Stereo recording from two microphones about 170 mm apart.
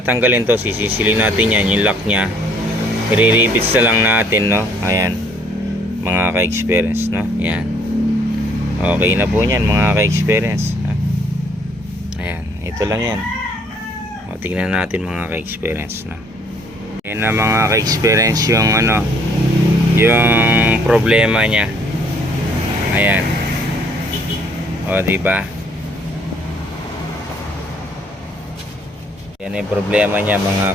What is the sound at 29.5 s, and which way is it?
Speech, 5° right (ahead or behind).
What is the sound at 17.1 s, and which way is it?
Speech, 15° right (ahead or behind).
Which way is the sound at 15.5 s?
15° right (ahead or behind).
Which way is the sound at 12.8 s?
20° right (ahead or behind).